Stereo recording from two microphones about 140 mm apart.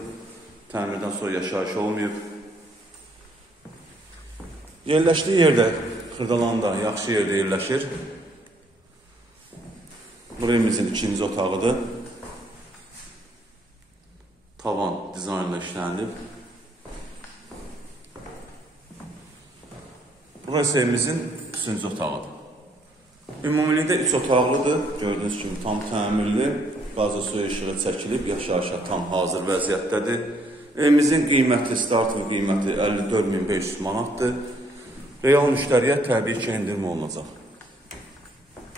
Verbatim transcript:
təmirdən sonra yaşayış olmayıb. Yerləşdiyi yerdə Xırdalanda yaxşı yerdə yerləşir. Bu evimizin ikinci otağıdır. Tavan dizaynla işlənilib. Burası evimizin üçüncü otağıdır. Ümumilikdə üç otaqlıdır. Gördüyünüz kimi tam təmirli. Qazı suyu işığı çəkilib, yaşayışa tam hazır vəziyyətdədir. Evimizin qiyməti, startlı qiyməti əlli dörd min beş yüz manatdır. Real müştəriyə təbii ki, endirmə olunacaq.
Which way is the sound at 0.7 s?
15° right (ahead or behind).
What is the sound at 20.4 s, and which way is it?
A man's voice, 25° right (ahead or behind).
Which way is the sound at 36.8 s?
25° right (ahead or behind).